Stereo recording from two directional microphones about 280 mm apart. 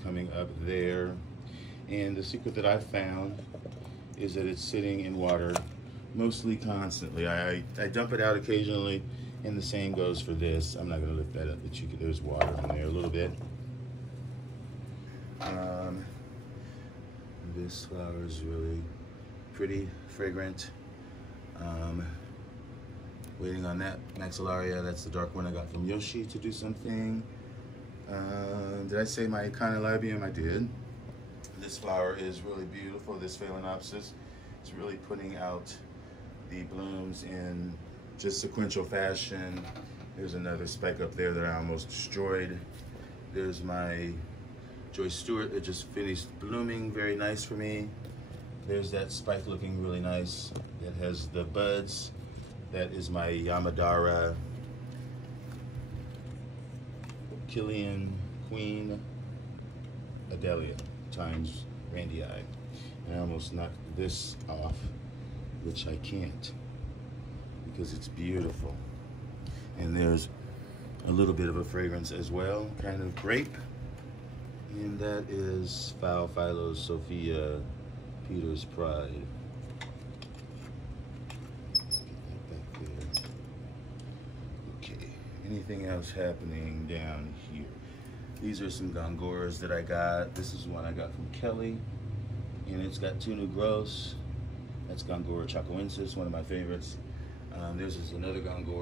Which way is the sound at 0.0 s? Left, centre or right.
Centre.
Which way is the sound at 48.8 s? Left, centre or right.
Centre.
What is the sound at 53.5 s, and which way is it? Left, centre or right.
A man's voice, right.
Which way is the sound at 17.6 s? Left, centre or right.
Centre.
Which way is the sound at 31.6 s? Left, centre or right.
Centre.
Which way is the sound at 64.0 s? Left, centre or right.
Centre.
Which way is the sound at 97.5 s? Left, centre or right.
Centre.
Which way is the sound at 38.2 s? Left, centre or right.
Centre.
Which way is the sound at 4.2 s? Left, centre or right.
Centre.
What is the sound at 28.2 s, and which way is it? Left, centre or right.
Speech, centre.